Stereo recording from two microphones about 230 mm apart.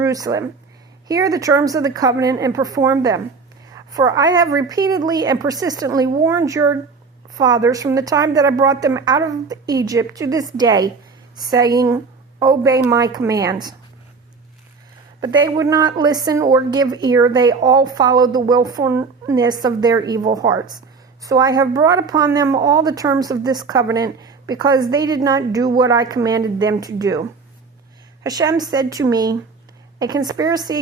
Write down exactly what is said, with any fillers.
Jerusalem. Hear the terms of the covenant and perform them. For I have repeatedly and persistently warned your fathers from the time that I brought them out of Egypt to this day, saying, obey my commands. But they would not listen or give ear. They all followed the willfulness of their evil hearts. So I have brought upon them all the terms of this covenant, because they did not do what I commanded them to do. Hashem said to me, a conspiracy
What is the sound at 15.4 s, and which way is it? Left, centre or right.
A woman's voice, centre.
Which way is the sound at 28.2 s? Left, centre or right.
Centre.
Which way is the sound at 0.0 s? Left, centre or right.
Centre.